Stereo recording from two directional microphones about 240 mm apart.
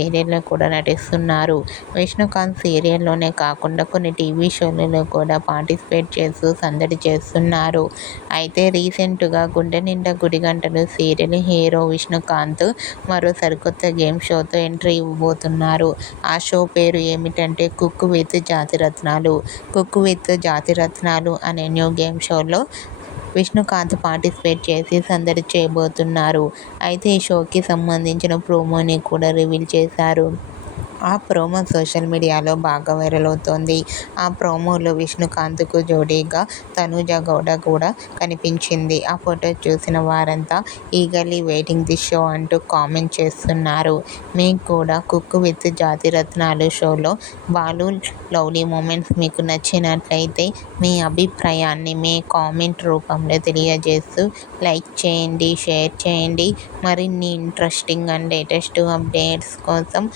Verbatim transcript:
సీరియల్లో కూడా నటిస్తున్నారు. విష్ణుకాంత్ సీరియల్లోనే కాకుండా కొన్ని టీవీ షోలలో కూడా పార్టిసిపేట్ చేస్తూ సందడి చేస్తున్నారు. అయితే రీసెంట్గా గుండె నిండా గుడిగంటలు సీరియల్ హీరో విష్ణుకాంత్ మరో సరికొత్త గేమ్ షోతో ఎంట్రీ ఇవ్వబోతున్నారు. ఆ షో పేరు ఏమిటంటే cook with Jathiratnalu. Cook with జాతిరత్నాలు అనే న్యూ గేమ్ షోలో విష్ణుకాంత్ పార్టిసిపేట్ చేసి సందడి చేయబోతున్నారు. అయితే ఈ షోకి సంబంధించిన ప్రోమోని కూడా రివీల్ చేశారు. ఆ ప్రోమో సోషల్ మీడియాలో బాగా వైరల్ అవుతోంది. ఆ ప్రోమోలో విష్ణుకాంత్కు జోడీగా తనూజ గౌడ కూడా కనిపించింది. ఆ ఫోటో చూసిన వారంతా ఈగర్లీ వెయిటింగ్ ది షో అంటూ కామెంట్ చేస్తున్నారు. మీకు కూడా కుక్ విత్ జాతిరత్నాలు షోలో బాలు లవ్లీ మూమెంట్స్ మీకు నచ్చినట్లయితే మీ అభిప్రాయాన్ని మీ కామెంట్ రూపంలో తెలియజేస్తూ లైక్ చేయండి, షేర్ చేయండి. మరిన్ని ఇంట్రెస్టింగ్ అండ్ లేటెస్ట్ అప్డేట్స్ కోసం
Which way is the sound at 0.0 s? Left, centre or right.
Left.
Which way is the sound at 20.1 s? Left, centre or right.
Left.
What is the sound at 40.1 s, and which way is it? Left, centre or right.
Speech, left.